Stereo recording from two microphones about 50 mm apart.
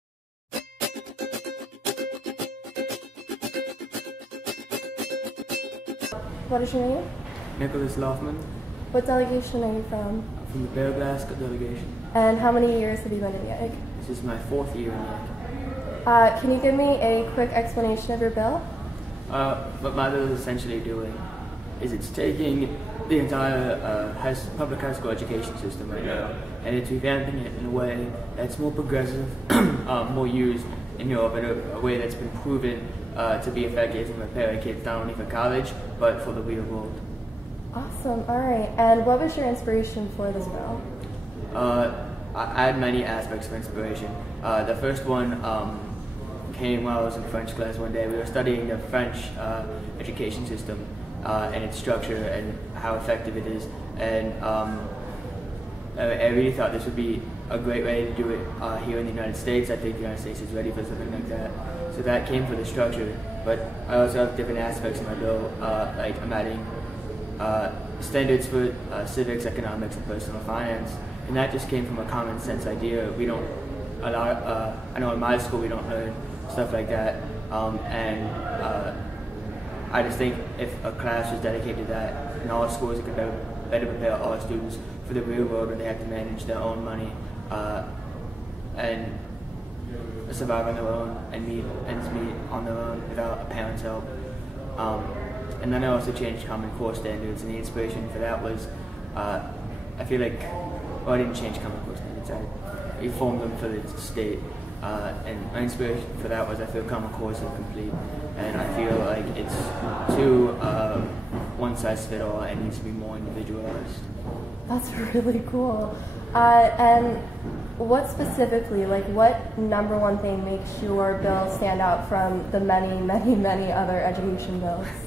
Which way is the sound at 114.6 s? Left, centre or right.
Left.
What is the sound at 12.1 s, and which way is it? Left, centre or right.
A woman's voice, left.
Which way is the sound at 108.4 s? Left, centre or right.
Centre.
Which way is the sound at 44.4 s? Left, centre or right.
Centre.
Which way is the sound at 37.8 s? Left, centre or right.
Left.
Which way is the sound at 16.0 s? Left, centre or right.
Left.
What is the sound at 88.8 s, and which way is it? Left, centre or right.
Speech, centre.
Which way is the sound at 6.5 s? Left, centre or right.
Left.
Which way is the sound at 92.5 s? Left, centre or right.
Centre.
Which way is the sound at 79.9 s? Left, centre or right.
Centre.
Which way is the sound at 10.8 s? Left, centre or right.
Centre.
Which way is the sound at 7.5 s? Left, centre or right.
Centre.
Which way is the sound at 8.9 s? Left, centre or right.
Left.